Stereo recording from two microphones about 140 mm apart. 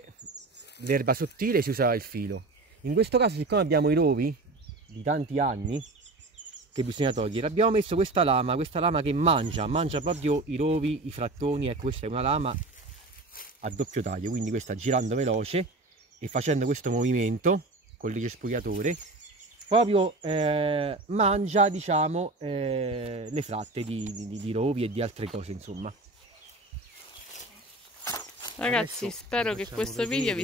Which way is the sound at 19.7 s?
40° right (ahead or behind).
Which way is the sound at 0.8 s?
90° right.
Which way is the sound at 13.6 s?
65° right (ahead or behind).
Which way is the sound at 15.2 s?
50° right (ahead or behind).